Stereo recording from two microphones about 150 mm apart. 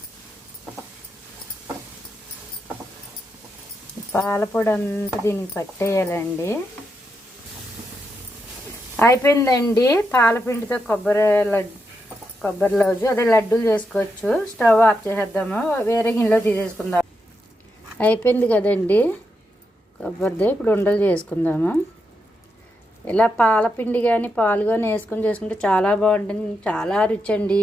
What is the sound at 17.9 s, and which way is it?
A woman's voice, 10° left (ahead or behind).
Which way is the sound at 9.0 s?
20° left (ahead or behind).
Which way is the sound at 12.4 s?
5° left (ahead or behind).